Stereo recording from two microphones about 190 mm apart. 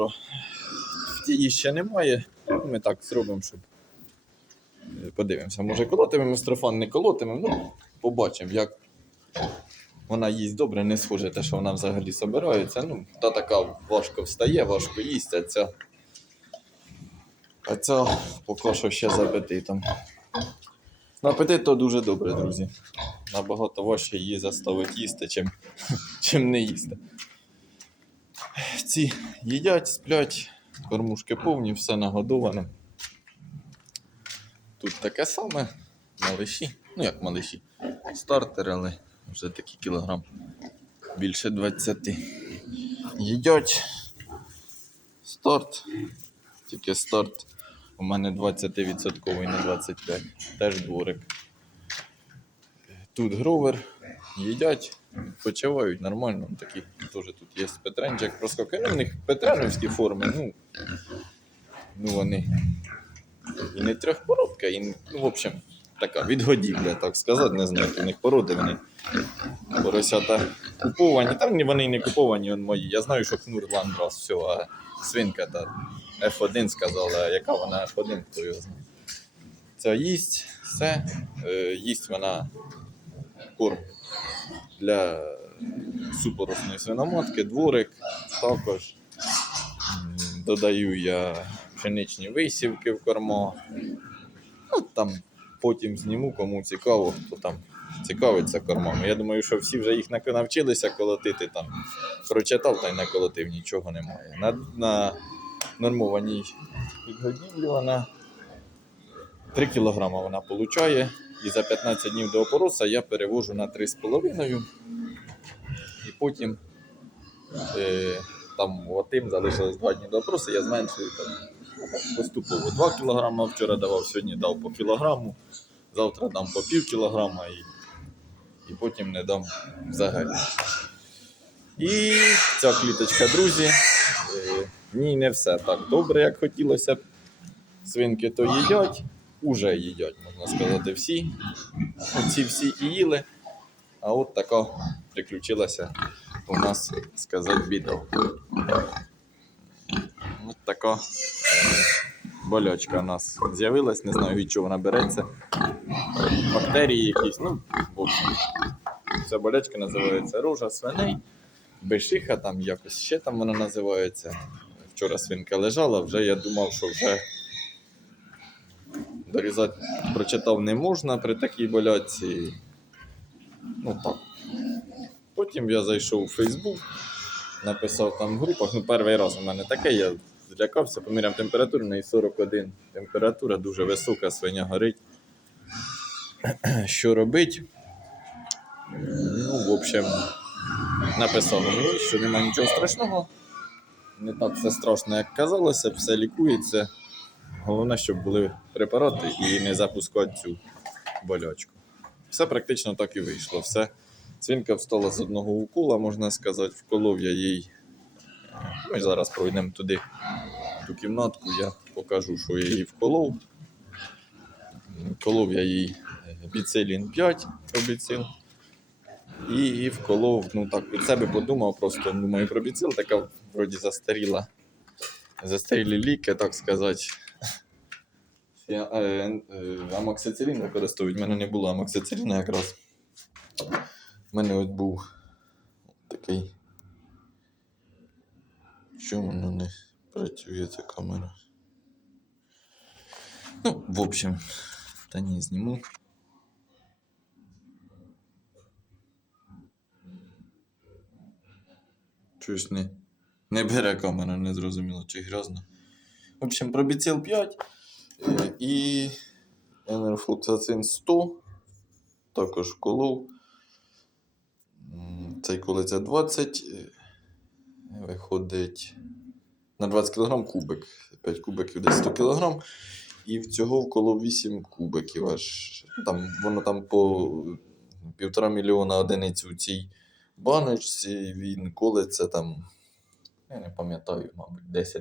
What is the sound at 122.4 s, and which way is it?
Speech, 5° left (ahead or behind).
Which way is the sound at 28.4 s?
Centre (ahead or behind).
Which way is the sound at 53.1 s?
Centre (ahead or behind).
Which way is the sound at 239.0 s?
5° left (ahead or behind).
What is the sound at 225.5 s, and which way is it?
Speech, 5° right (ahead or behind).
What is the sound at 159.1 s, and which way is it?
Speech, 10° left (ahead or behind).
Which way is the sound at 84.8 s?
5° left (ahead or behind).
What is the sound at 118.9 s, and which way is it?
Speech, 5° left (ahead or behind).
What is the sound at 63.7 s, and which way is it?
Speech, centre (ahead or behind).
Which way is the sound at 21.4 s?
10° right (ahead or behind).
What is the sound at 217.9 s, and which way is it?
Speech, centre (ahead or behind).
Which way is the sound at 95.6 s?
10° right (ahead or behind).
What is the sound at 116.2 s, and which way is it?
Speech, 5° right (ahead or behind).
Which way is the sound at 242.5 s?
5° right (ahead or behind).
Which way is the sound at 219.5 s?
Centre (ahead or behind).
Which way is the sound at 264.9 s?
5° left (ahead or behind).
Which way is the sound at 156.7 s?
10° left (ahead or behind).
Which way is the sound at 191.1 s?
Centre (ahead or behind).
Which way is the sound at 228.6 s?
10° right (ahead or behind).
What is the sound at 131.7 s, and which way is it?
Speech, 5° right (ahead or behind).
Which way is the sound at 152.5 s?
5° left (ahead or behind).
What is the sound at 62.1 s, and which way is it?
Speech, centre (ahead or behind).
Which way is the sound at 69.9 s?
Centre (ahead or behind).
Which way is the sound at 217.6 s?
15° left (ahead or behind).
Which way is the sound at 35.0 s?
5° right (ahead or behind).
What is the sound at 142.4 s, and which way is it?
Speech, centre (ahead or behind).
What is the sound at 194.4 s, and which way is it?
Speech, 5° right (ahead or behind).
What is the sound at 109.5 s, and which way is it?
A man's voice, 5° left (ahead or behind).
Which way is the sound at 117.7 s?
Centre (ahead or behind).